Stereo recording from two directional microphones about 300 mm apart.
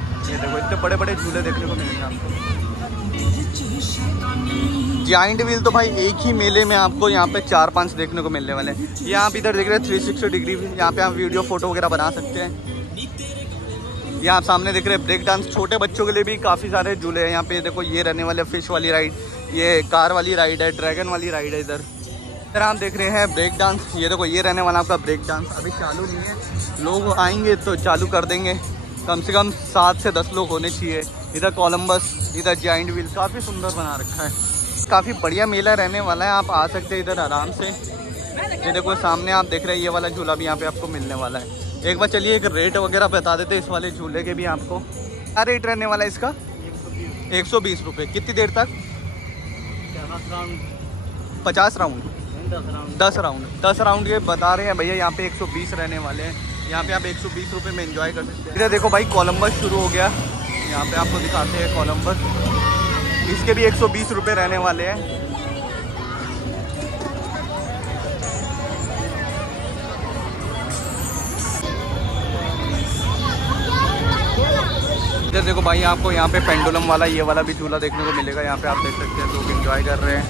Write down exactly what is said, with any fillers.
ये देखो इतने बड़े बड़े झूले देखने को मिलेंगे आपको। जाइंट व्हील तो भाई एक ही मेले में आपको यहाँ पे चार पांच देखने को मिलने वाले हैं। ये आप इधर देख रहे हैं थ्री सिक्सटी डिग्री, यहाँ पे आप वीडियो फोटो वगैरह बना सकते हैं। यहाँ आप सामने देख रहे हैं ब्रेक डांस, छोटे बच्चों के लिए भी काफ़ी सारे झूले हैं यहाँ पे। देखो ये रहने वाले फिश वाली राइड, ये कार वाली राइड है, ड्रैगन वाली राइड है। इधर इधर आप देख रहे हैं ब्रेक डांस, ये देखो ये रहने वाला आपका ब्रेक डांस। अभी चालू नहीं है, लोग आएंगे तो चालू कर देंगे। कम से कम सात से दस लोग होने चाहिए। इधर कोलंबस, इधर जाइंट व्हील, काफ़ी सुंदर बना रखा है। काफ़ी बढ़िया मेला रहने वाला है, आप आ सकते हैं इधर आराम से। ये देखो सामने आप देख रहे हैं ये वाला झूला भी यहाँ पे आपको मिलने वाला है। एक बार चलिए एक रेट वगैरह बता देते हैं इस वाले झूले के भी आपको। क्या रेट रहने वाला है इसका? एक सौ बीस रुपये। कितनी देर तक? पचास राउंड, दस राउंड दस राउंड ये बता रहे हैं भैया। यहाँ पे एक सौ बीस रहने वाले हैं। यहाँ पे आप एक सौ बीस रुपये में एंजॉय कर सकते हैं। इधर देखो भाई कोलंबस शुरू हो गया, यहाँ पे आपको दिखाते हैं कोलंबस। इसके भी एक सौ बीस रुपये रहने वाले हैं। इधर देखो भाई आपको यहाँ पे पेंडुलम वाला ये वाला भी झूला देखने को मिलेगा। यहाँ पे आप देख सकते हैं लोग एंजॉय कर रहे हैं।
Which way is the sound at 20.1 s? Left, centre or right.
Centre.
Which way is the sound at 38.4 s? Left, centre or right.
Left.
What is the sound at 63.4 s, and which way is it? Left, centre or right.
Speech, centre.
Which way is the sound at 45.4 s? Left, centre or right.
Centre.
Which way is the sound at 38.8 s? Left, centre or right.
Centre.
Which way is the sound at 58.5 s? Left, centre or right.
Centre.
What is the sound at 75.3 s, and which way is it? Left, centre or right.
Speech, centre.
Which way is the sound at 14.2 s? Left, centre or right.
Centre.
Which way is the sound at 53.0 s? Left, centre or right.
Centre.